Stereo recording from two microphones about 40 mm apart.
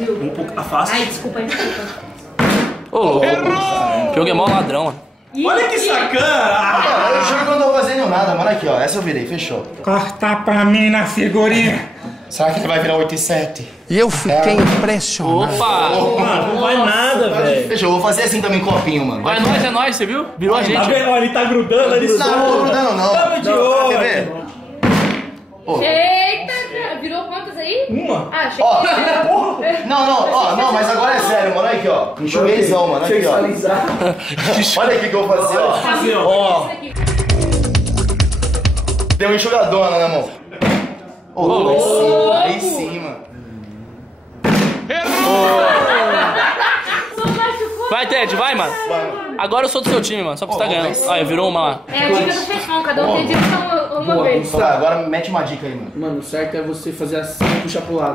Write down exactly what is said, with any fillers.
Um pouco afasta. Ai, desculpa, desculpa. Ô, louco. O Pyong é mó ladrão, mano. Olha que sacana! Ah, eu juro que eu não tô fazendo nada, mano. Aqui, ó. Essa eu virei, fechou. Corta pra mim na figurinha. Será que ele vai virar oito e sete? E eu fiquei é. impressionado. Opa! Oh, mano, não vai nada, velho. Fechou, eu vou fazer assim também, copinho, mano. Vai, é nóis, é nóis, você viu? Virou a gente. Tá vendo? Ele tá grudando, ele solta. Não, não tô grudando, não. Tamo de olho. Quer ver? Oh. Eita, virou quantas aí? Uma. Ah, achei ó, que... Não, não, ó, não, mas agora é sério, mano. Olha aqui, ó. Enxugueizão, mano. Aqui, ó. Olha aqui que eu vou fazer, ó. Fazer, ó. Tem uma enxugadona, né, mano? Oh, oh, aí sim, aí sim, mano. Vai, Ted, vai, mano. Vai. Agora eu sou do seu time, mano. Só que oh, você tá ganhando. Olha, virou uma lá. É a dica do fechão, cada um oh. tem dica uma, uma boa, vez. Tá, agora mete uma dica aí, mano. Mano, o certo é você fazer assim e puxar pro lado.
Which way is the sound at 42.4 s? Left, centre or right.
Centre.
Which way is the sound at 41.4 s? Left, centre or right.
Centre.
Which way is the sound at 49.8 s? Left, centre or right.
Centre.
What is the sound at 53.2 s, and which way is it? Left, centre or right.
Speech, left.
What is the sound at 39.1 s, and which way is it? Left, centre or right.
Speech, right.